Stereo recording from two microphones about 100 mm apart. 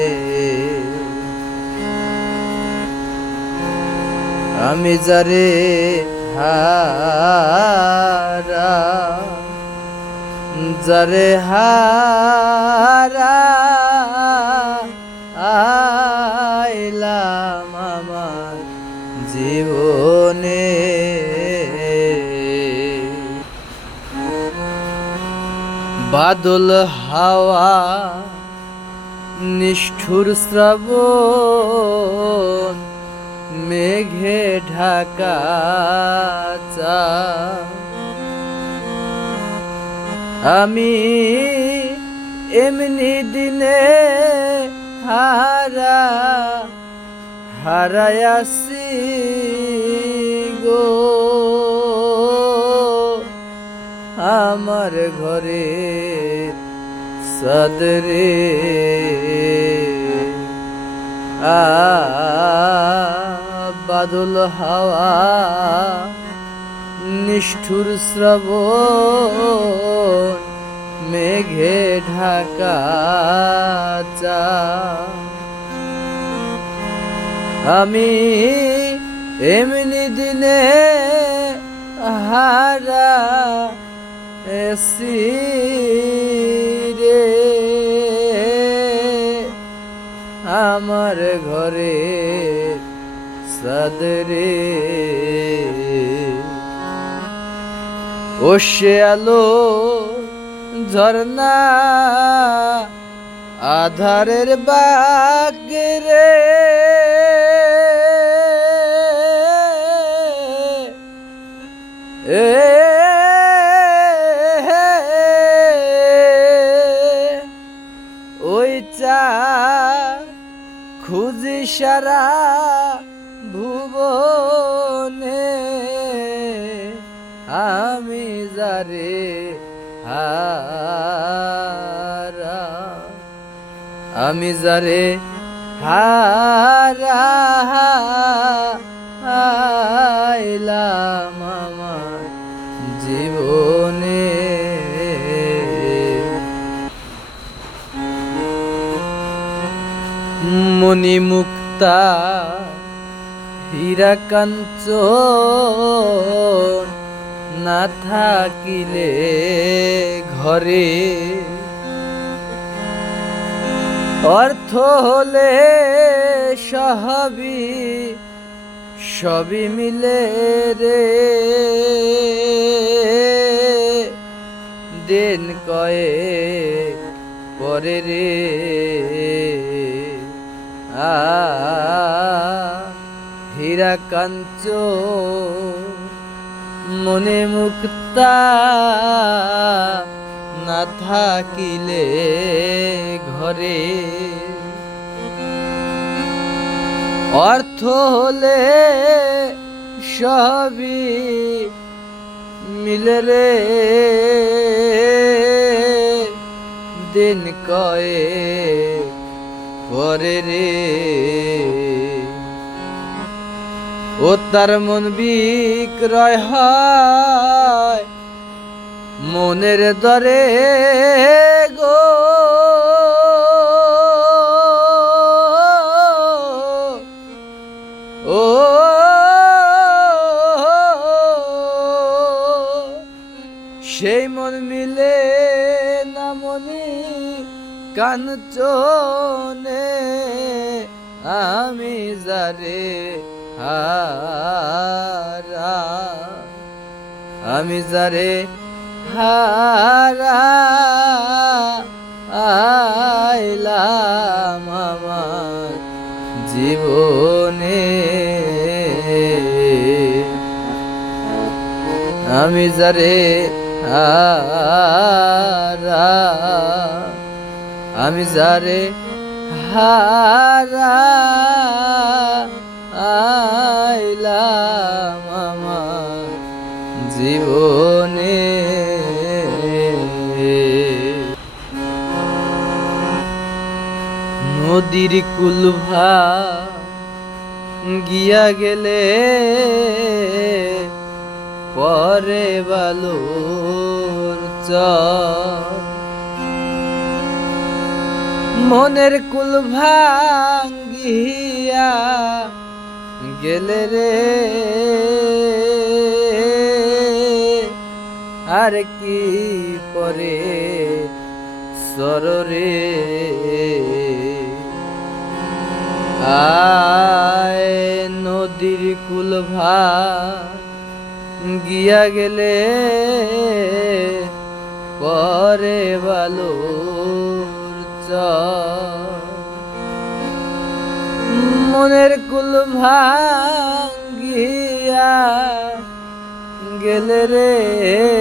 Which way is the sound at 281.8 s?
45° right (ahead or behind).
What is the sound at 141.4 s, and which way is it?
Carnatic music, 20° right (ahead or behind).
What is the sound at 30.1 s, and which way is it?
Music, 20° right (ahead or behind).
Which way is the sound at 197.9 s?
40° right (ahead or behind).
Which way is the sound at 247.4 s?
25° right (ahead or behind).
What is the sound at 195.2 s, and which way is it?
Music, 45° right (ahead or behind).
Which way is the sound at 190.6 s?
5° right (ahead or behind).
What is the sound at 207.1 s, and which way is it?
Hum, 20° right (ahead or behind).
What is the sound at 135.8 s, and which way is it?
Music, 20° right (ahead or behind).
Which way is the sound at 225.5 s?
50° right (ahead or behind).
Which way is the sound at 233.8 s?
5° right (ahead or behind).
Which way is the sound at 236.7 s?
50° right (ahead or behind).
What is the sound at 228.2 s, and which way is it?
Music, 10° right (ahead or behind).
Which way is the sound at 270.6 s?
45° right (ahead or behind).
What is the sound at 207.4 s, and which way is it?
Music, 35° right (ahead or behind).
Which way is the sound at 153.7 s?
15° right (ahead or behind).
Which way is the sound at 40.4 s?
15° right (ahead or behind).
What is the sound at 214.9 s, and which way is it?
Music, 10° right (ahead or behind).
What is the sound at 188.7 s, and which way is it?
Music, 30° right (ahead or behind).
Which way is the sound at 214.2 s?
10° right (ahead or behind).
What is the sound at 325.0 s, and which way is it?
Carnatic music, 10° right (ahead or behind).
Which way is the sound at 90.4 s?
20° right (ahead or behind).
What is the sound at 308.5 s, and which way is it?
Music, 20° right (ahead or behind).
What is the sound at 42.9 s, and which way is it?
Music, 15° right (ahead or behind).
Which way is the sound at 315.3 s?
55° right (ahead or behind).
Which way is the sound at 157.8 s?
25° right (ahead or behind).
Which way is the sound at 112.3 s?
40° right (ahead or behind).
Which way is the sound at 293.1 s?
40° right (ahead or behind).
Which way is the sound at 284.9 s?
5° left (ahead or behind).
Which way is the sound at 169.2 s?
20° right (ahead or behind).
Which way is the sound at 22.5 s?
5° right (ahead or behind).